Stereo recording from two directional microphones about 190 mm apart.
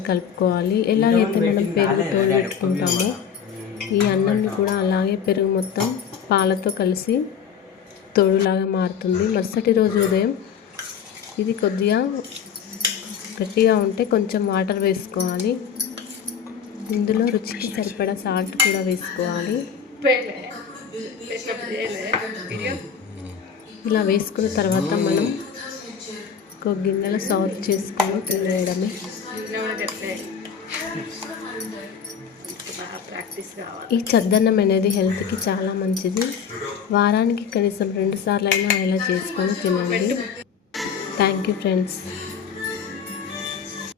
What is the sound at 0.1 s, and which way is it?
A woman's voice, 55° left (ahead or behind).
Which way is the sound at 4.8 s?
60° left (ahead or behind).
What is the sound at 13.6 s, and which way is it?
A woman's voice, 60° left (ahead or behind).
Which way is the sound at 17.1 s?
50° left (ahead or behind).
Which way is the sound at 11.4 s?
60° left (ahead or behind).